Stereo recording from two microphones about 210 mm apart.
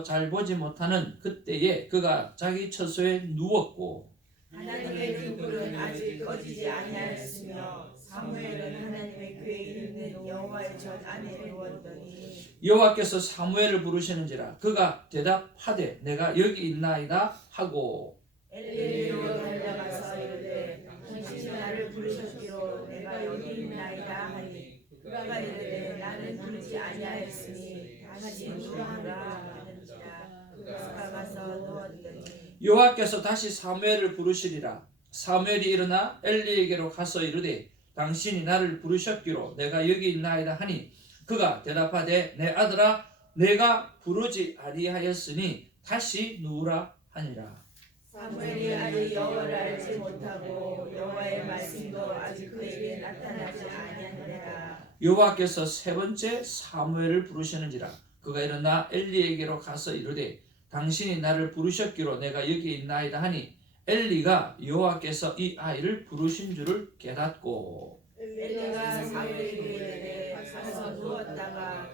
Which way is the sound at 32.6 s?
45° right (ahead or behind).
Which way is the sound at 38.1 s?
45° right (ahead or behind).